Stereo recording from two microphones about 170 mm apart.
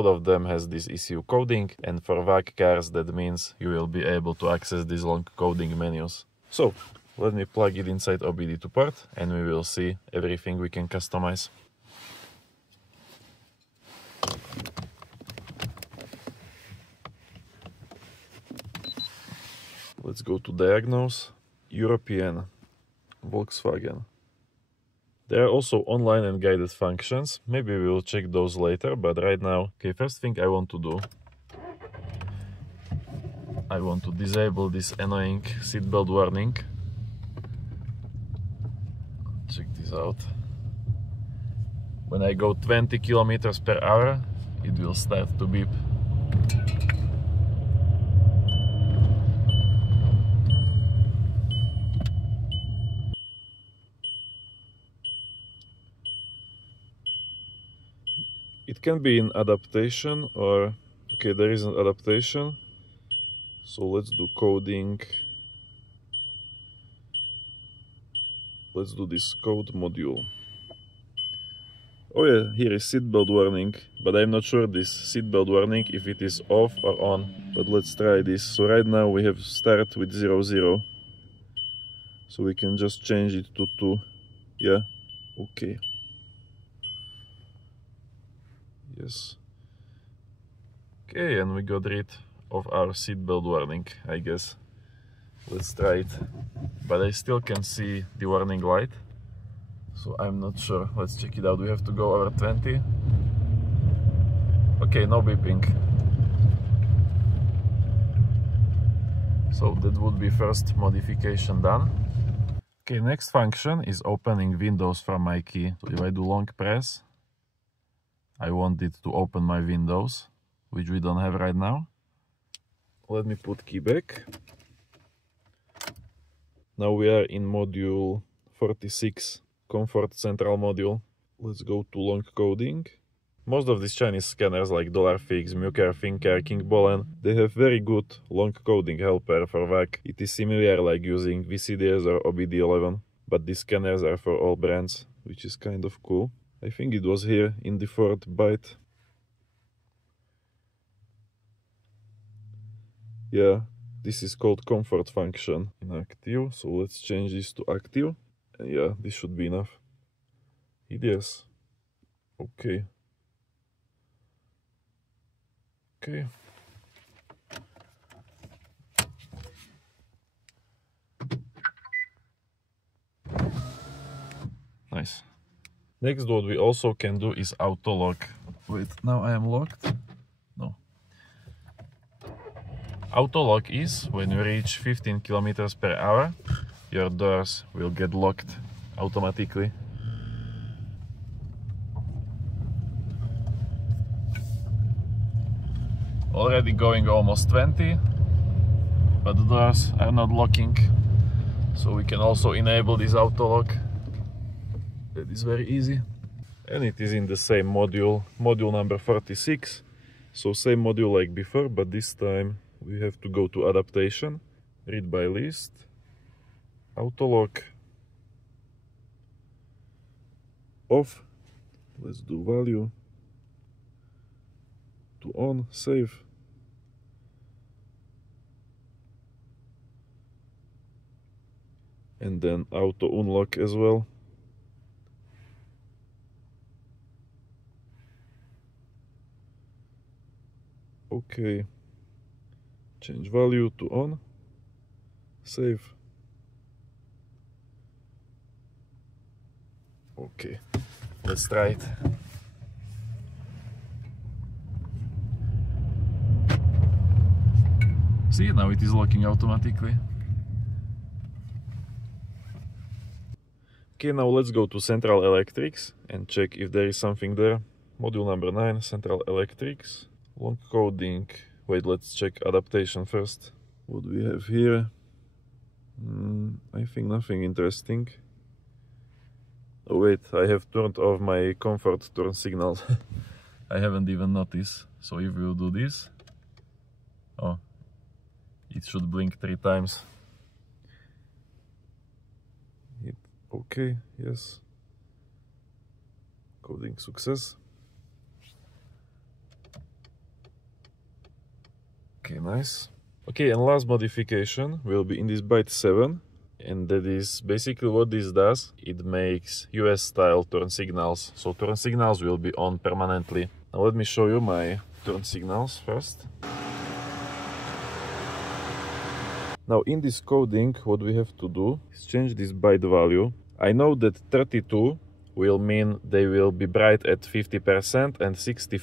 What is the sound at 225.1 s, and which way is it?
Speech, 5° left (ahead or behind).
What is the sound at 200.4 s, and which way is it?
Speech, 5° left (ahead or behind).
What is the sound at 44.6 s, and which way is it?
Speech, 10° right (ahead or behind).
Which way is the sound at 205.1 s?
5° right (ahead or behind).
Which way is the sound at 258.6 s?
Centre (ahead or behind).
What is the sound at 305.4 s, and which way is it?
Speech, centre (ahead or behind).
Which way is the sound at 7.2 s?
5° right (ahead or behind).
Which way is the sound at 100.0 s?
20° right (ahead or behind).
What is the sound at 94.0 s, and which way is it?
Speech, 5° left (ahead or behind).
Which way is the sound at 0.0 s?
5° right (ahead or behind).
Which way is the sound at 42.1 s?
15° right (ahead or behind).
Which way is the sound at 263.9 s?
5° left (ahead or behind).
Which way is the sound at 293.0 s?
10° right (ahead or behind).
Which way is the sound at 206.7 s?
10° left (ahead or behind).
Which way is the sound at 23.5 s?
15° left (ahead or behind).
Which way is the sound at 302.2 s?
10° right (ahead or behind).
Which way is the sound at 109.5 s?
20° right (ahead or behind).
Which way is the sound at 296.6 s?
15° right (ahead or behind).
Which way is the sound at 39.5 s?
5° right (ahead or behind).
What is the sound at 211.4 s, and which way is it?
Speech, 15° left (ahead or behind).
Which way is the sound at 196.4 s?
5° right (ahead or behind).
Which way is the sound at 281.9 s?
10° right (ahead or behind).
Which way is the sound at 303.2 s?
5° left (ahead or behind).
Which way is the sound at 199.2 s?
10° right (ahead or behind).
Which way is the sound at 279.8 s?
10° right (ahead or behind).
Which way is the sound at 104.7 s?
15° right (ahead or behind).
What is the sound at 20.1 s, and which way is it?
Speech, centre (ahead or behind).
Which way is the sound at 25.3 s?
5° left (ahead or behind).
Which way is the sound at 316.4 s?
15° left (ahead or behind).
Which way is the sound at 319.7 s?
15° right (ahead or behind).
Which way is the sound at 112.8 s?
15° right (ahead or behind).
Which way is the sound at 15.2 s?
70° right (ahead or behind).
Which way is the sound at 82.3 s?
Centre (ahead or behind).